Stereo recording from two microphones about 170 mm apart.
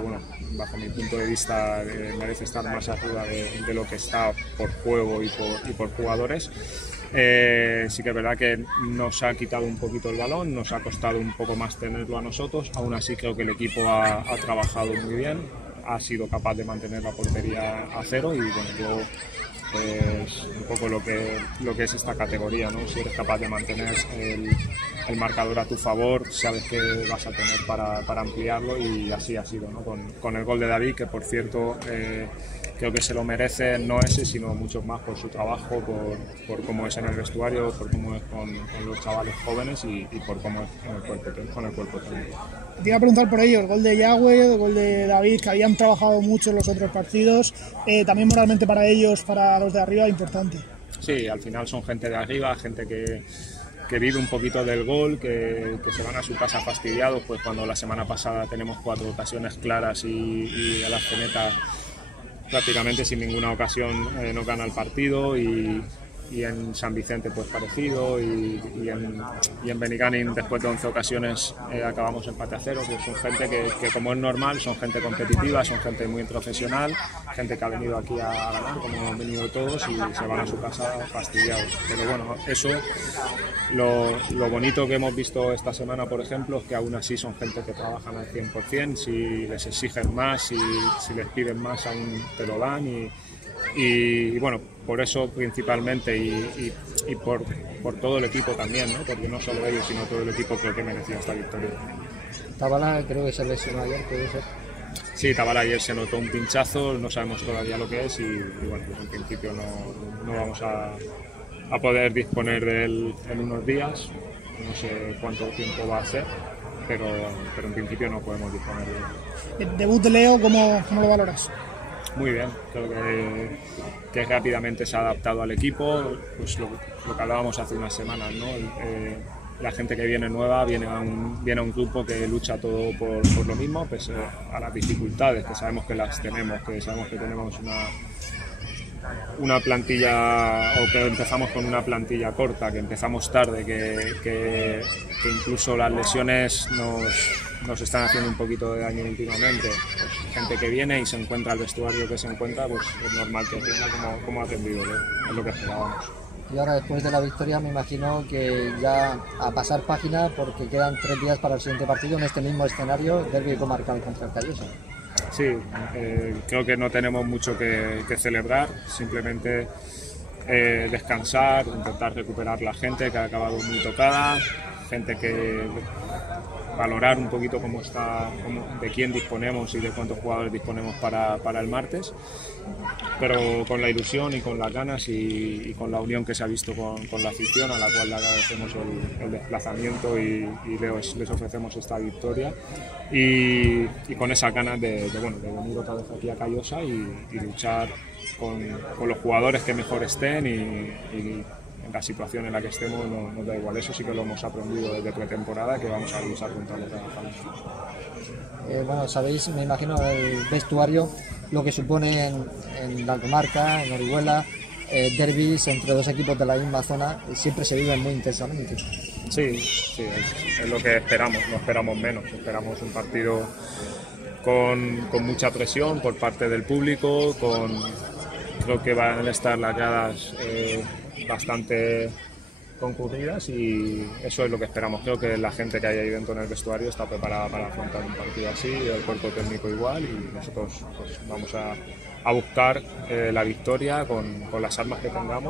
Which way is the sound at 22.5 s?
70° left (ahead or behind).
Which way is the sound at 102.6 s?
25° right (ahead or behind).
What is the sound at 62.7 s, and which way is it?
Speech, 5° right (ahead or behind).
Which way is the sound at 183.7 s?
5° right (ahead or behind).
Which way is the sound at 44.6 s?
60° right (ahead or behind).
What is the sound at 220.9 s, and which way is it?
Speech, 5° left (ahead or behind).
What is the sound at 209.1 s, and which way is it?
Speech, 30° right (ahead or behind).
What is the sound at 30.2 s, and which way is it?
Speech, centre (ahead or behind).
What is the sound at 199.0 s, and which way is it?
Speech, centre (ahead or behind).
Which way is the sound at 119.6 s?
55° right (ahead or behind).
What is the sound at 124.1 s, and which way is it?
Speech, centre (ahead or behind).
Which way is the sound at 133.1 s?
15° right (ahead or behind).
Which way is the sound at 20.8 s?
Centre (ahead or behind).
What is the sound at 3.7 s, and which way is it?
Speech, centre (ahead or behind).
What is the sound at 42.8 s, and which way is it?
Speech, 60° right (ahead or behind).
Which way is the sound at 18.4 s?
70° left (ahead or behind).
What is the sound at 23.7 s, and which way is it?
A child's voice, 85° left.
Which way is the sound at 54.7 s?
5° right (ahead or behind).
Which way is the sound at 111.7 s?
Centre (ahead or behind).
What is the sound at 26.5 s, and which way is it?
Speech, 80° left.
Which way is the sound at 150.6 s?
Centre (ahead or behind).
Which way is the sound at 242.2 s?
Centre (ahead or behind).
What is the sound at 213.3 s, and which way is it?
Speech, 25° right (ahead or behind).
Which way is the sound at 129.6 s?
Centre (ahead or behind).